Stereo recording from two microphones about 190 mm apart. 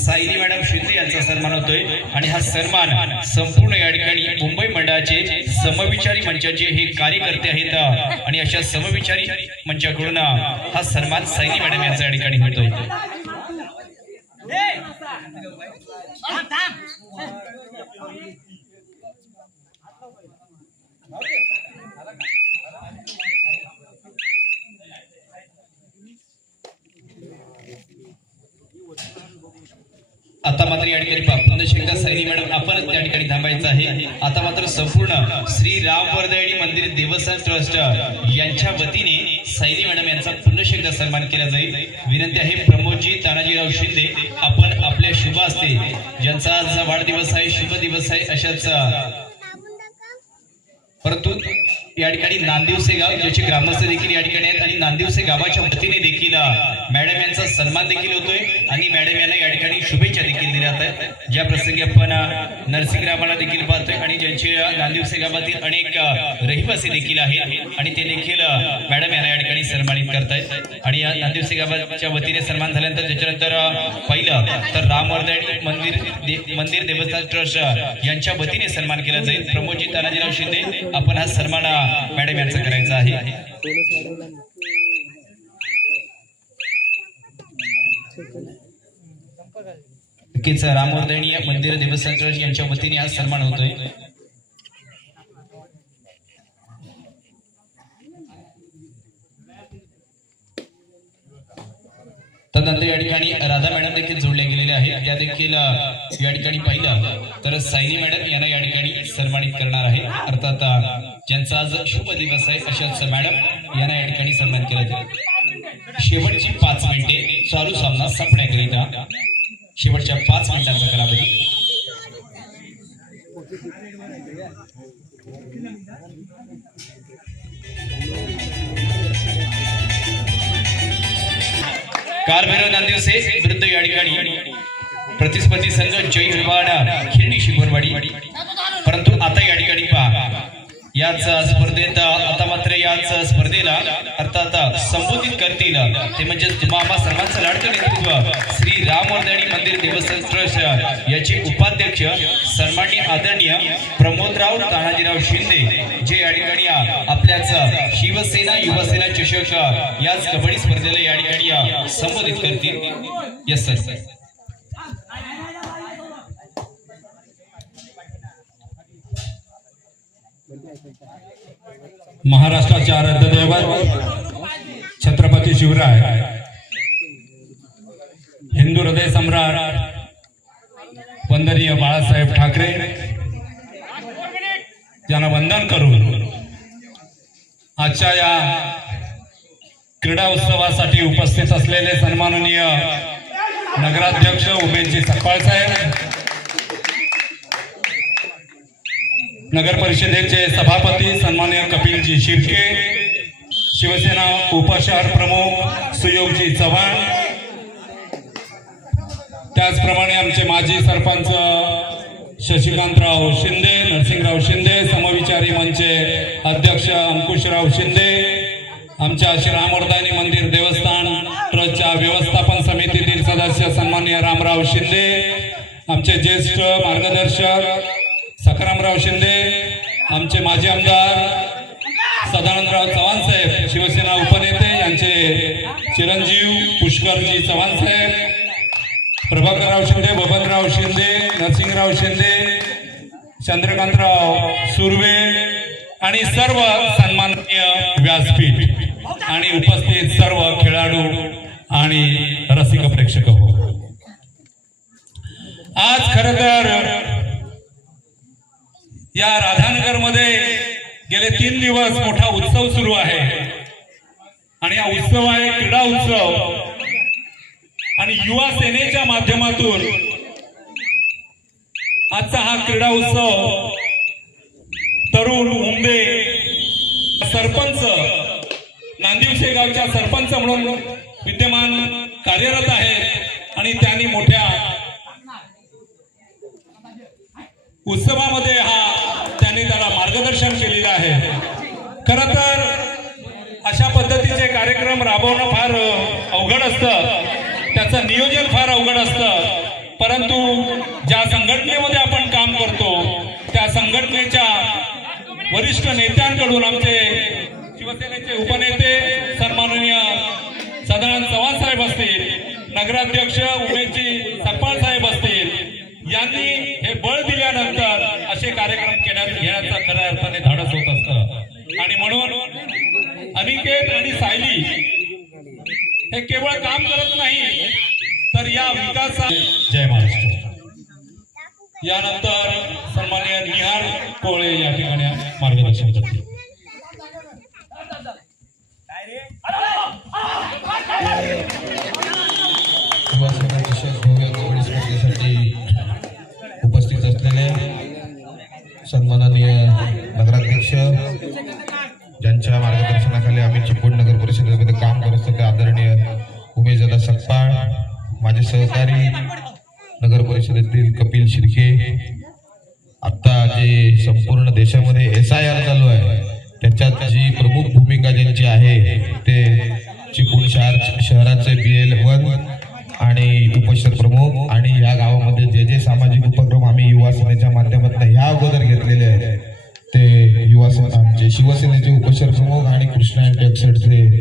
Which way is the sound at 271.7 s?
5° left (ahead or behind).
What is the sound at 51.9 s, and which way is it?
A man's voice, 25° left (ahead or behind).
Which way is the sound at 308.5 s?
5° right (ahead or behind).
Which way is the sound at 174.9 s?
20° left (ahead or behind).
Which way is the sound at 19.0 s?
60° right (ahead or behind).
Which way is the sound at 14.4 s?
5° left (ahead or behind).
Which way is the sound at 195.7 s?
70° right (ahead or behind).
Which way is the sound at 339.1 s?
15° right (ahead or behind).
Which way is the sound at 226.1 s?
35° left (ahead or behind).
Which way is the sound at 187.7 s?
5° left (ahead or behind).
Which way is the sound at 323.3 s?
Centre (ahead or behind).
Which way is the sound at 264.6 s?
5° left (ahead or behind).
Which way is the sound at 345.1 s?
30° left (ahead or behind).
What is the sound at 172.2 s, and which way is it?
A man's voice, 25° left (ahead or behind).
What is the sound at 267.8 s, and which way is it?
Speech, 5° left (ahead or behind).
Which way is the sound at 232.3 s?
30° left (ahead or behind).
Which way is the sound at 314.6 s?
5° right (ahead or behind).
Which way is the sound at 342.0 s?
15° right (ahead or behind).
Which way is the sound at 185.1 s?
5° left (ahead or behind).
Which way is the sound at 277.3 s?
15° left (ahead or behind).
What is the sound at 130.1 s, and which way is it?
Music, 15° right (ahead or behind).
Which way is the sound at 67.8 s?
Centre (ahead or behind).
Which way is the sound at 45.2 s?
25° left (ahead or behind).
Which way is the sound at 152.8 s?
5° left (ahead or behind).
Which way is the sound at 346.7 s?
30° left (ahead or behind).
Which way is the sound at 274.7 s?
5° left (ahead or behind).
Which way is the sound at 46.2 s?
25° left (ahead or behind).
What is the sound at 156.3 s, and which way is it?
A man's voice, 15° left (ahead or behind).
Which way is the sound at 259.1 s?
10° left (ahead or behind).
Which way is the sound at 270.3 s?
Centre (ahead or behind).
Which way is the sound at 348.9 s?
25° left (ahead or behind).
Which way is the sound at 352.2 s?
10° left (ahead or behind).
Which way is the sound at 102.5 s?
25° left (ahead or behind).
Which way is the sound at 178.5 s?
10° left (ahead or behind).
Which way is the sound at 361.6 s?
Centre (ahead or behind).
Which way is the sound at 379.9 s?
20° left (ahead or behind).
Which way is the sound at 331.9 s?
30° left (ahead or behind).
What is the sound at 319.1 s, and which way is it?
A man's voice, 5° right (ahead or behind).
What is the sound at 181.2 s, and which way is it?
A man's voice, centre (ahead or behind).